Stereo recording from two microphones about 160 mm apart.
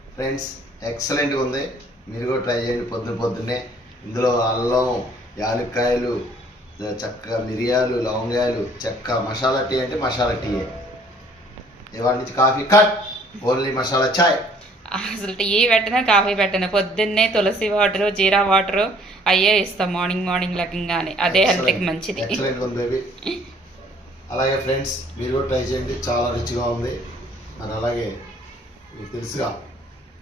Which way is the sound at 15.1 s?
5° left (ahead or behind).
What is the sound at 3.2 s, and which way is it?
Speech, 25° left (ahead or behind).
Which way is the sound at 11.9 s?
20° left (ahead or behind).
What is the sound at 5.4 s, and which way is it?
Speech, 20° left (ahead or behind).